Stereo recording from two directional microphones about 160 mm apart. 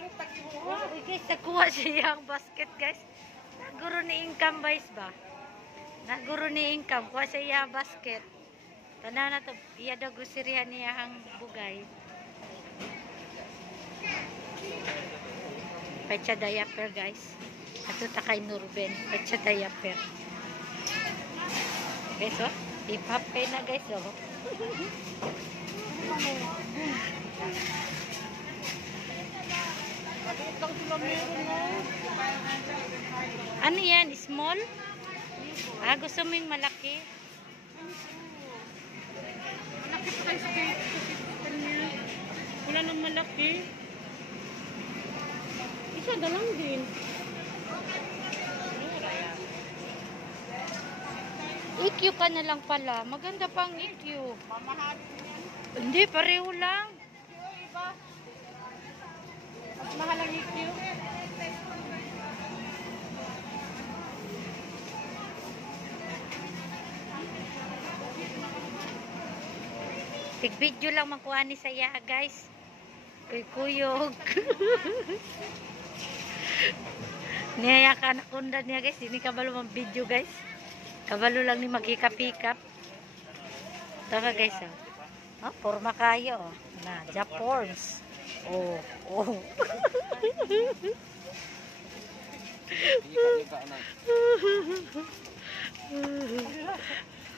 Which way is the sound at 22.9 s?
10° right (ahead or behind).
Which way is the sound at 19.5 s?
20° right (ahead or behind).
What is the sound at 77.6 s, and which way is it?
A woman's voice, 15° right (ahead or behind).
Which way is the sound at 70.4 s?
15° right (ahead or behind).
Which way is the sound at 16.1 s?
15° right (ahead or behind).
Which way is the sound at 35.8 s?
15° right (ahead or behind).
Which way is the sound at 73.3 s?
15° right (ahead or behind).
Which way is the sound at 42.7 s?
40° right (ahead or behind).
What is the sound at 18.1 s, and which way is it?
A woman's voice, 20° right (ahead or behind).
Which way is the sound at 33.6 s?
20° right (ahead or behind).